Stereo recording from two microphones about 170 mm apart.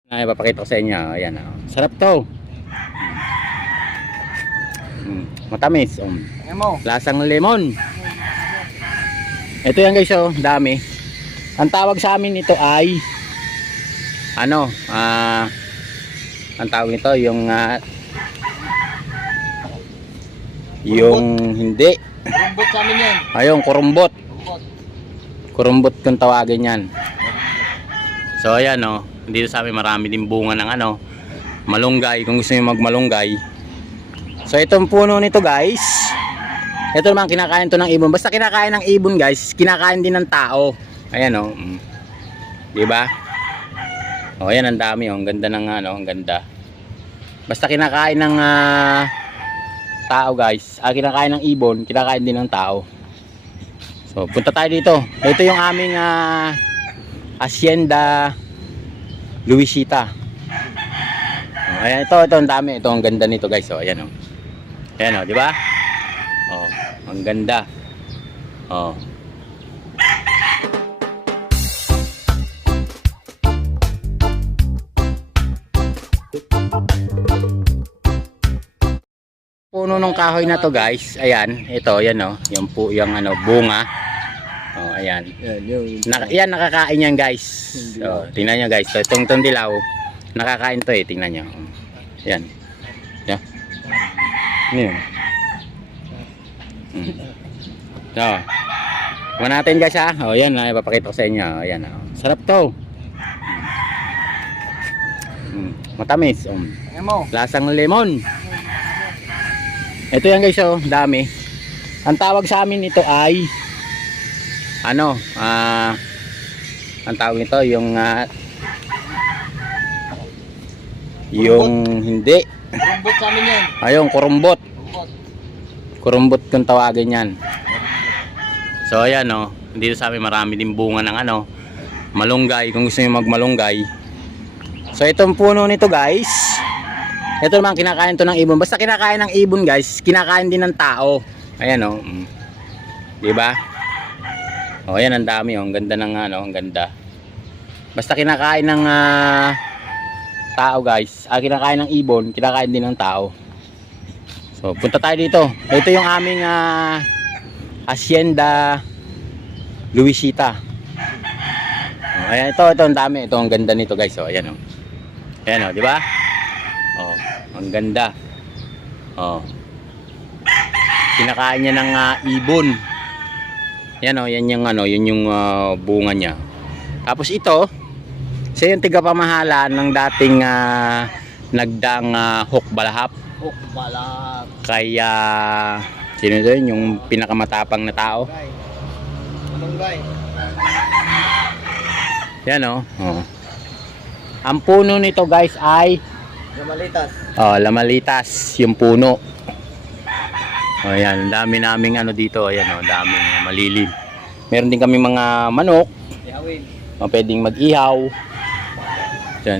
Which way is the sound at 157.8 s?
15° left (ahead or behind).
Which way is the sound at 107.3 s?
20° left (ahead or behind).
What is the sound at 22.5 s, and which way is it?
Chicken, 50° left (ahead or behind).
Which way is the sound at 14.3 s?
5° left (ahead or behind).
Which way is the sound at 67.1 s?
5° right (ahead or behind).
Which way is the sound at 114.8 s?
5° left (ahead or behind).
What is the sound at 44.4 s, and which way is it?
Speech, 5° right (ahead or behind).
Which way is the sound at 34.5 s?
20° left (ahead or behind).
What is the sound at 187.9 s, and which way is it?
Speech, 10° left (ahead or behind).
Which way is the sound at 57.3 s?
15° left (ahead or behind).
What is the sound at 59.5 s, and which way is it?
Speech, 15° left (ahead or behind).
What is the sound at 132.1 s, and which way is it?
Speech, 25° left (ahead or behind).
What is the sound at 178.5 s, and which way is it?
Speech, 20° left (ahead or behind).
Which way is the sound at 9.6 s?
35° left (ahead or behind).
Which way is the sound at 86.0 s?
Centre (ahead or behind).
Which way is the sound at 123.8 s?
20° left (ahead or behind).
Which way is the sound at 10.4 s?
15° left (ahead or behind).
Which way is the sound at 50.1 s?
5° left (ahead or behind).